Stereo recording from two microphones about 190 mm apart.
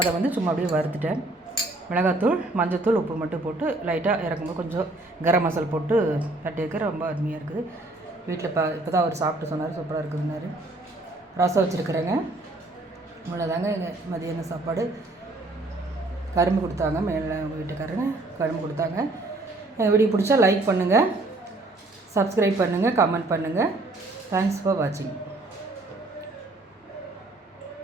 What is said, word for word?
அதை வந்து சும்மா அப்படியே வறுத்துட்டேன். மிளகாத்தூள், மஞ்சத்தூள், உப்பு மட்டும் போட்டு லைட்டாக இறக்கும்போது கொஞ்சம் கரம் மசாலா போட்டு தட்டி வைக்க ரொம்ப அருமையாக இருக்குது. வீட்டில் ப இப்போ தான் அவர் சாப்பிட்டு சொன்னார், சூப்பராக இருக்குதுன்னாரு. ரசம் வச்சுருக்குறேங்க. இவ்வளோதாங்க எங்கள் மதியான சாப்பாடு. கரும்பு கொடுத்தாங்க, மேலே வீட்டுக்காரங்க கரும்பு கொடுத்தாங்க. எங்கள் வீடியோ பிடிச்சா லைக் பண்ணுங்கள், சப்ஸ்கிரைப் பண்ணுங்கள், கமெண்ட் பண்ணுங்கள். தேங்க்ஸ் ஃபார் வாட்சிங்.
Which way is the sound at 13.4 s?
15° right (ahead or behind).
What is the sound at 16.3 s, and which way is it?
A woman's voice, 15° right (ahead or behind).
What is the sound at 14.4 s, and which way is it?
A woman's voice, 15° right (ahead or behind).